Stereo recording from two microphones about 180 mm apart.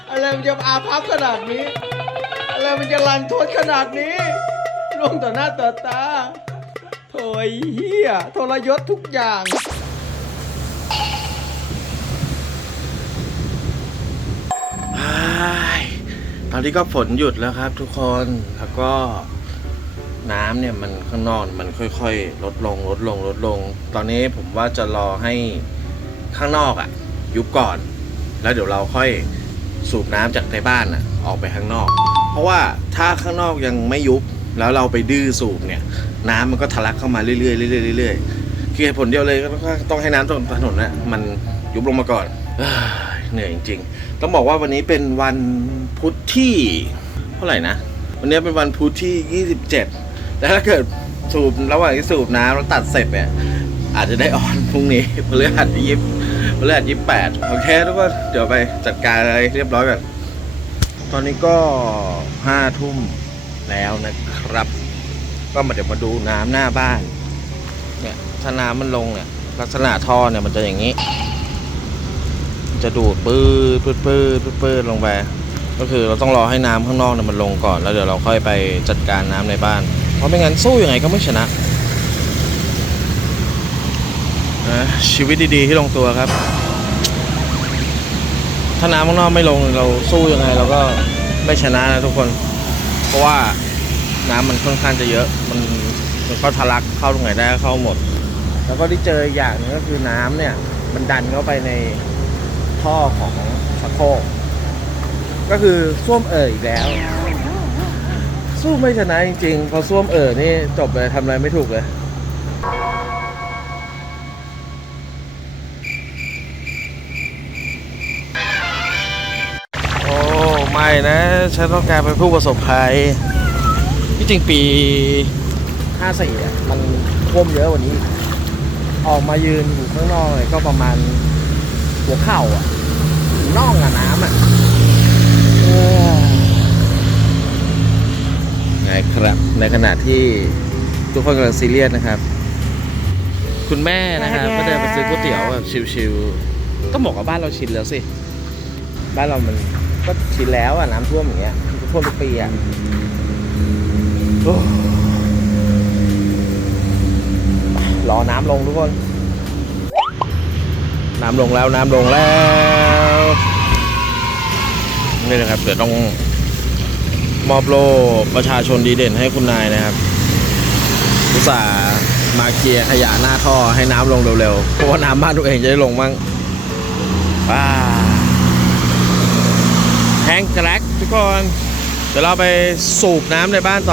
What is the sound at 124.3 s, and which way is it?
Speech, centre (ahead or behind).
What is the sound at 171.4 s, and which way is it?
Speech, 15° right (ahead or behind).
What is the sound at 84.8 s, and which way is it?
Speech, centre (ahead or behind).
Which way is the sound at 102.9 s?
25° left (ahead or behind).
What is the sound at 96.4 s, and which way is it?
Speech, 10° left (ahead or behind).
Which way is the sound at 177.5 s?
Centre (ahead or behind).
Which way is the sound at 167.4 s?
5° right (ahead or behind).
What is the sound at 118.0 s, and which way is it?
Music, centre (ahead or behind).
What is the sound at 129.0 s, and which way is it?
Speech, 15° left (ahead or behind).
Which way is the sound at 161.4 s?
20° right (ahead or behind).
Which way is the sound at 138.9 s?
45° left (ahead or behind).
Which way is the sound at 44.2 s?
20° left (ahead or behind).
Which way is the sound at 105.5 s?
15° left (ahead or behind).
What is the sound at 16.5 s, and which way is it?
Speech, 5° left (ahead or behind).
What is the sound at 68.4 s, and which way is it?
Speech, centre (ahead or behind).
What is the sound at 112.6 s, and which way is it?
Bell, 5° left (ahead or behind).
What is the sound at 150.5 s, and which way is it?
Speech, 15° left (ahead or behind).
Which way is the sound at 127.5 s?
10° left (ahead or behind).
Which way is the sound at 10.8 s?
Centre (ahead or behind).